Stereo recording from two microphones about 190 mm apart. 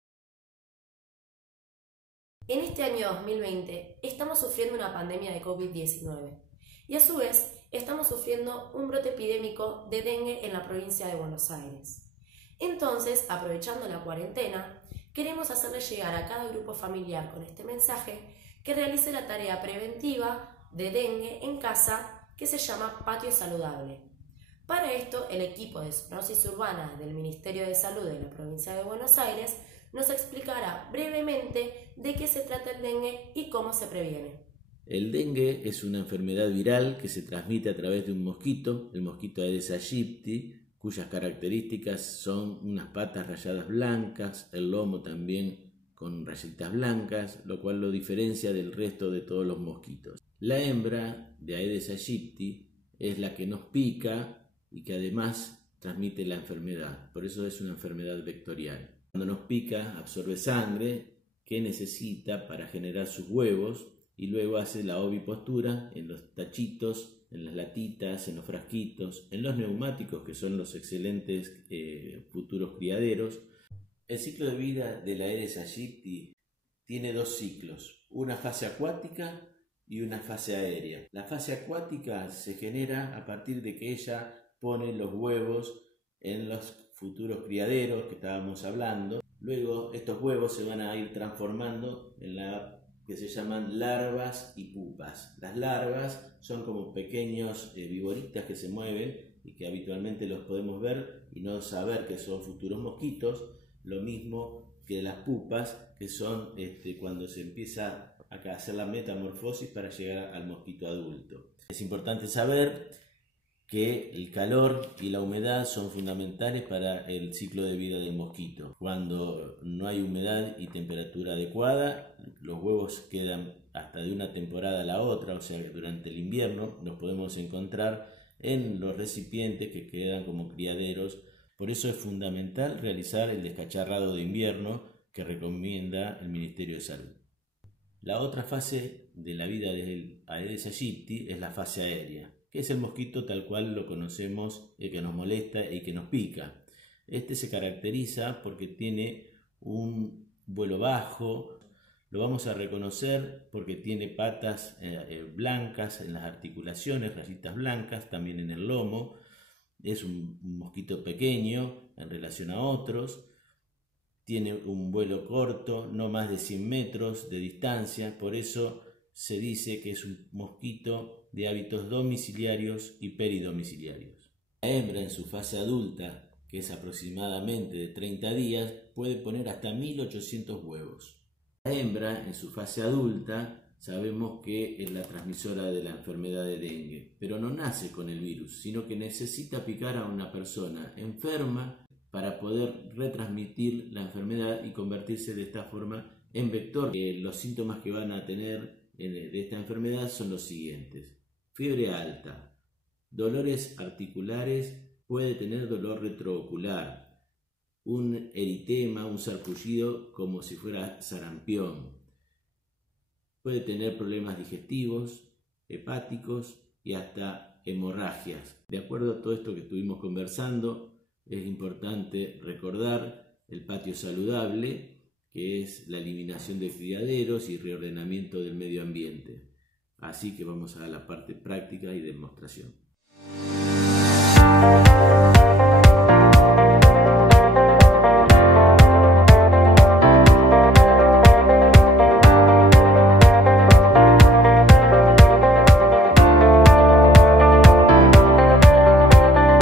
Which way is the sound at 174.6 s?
35° right (ahead or behind).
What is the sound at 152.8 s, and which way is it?
Speech, 35° right (ahead or behind).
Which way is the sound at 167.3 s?
35° right (ahead or behind).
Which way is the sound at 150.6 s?
40° right (ahead or behind).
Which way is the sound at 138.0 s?
35° right (ahead or behind).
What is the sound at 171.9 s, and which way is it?
Speech, 35° right (ahead or behind).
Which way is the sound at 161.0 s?
40° right (ahead or behind).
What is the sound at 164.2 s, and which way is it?
Speech, 40° right (ahead or behind).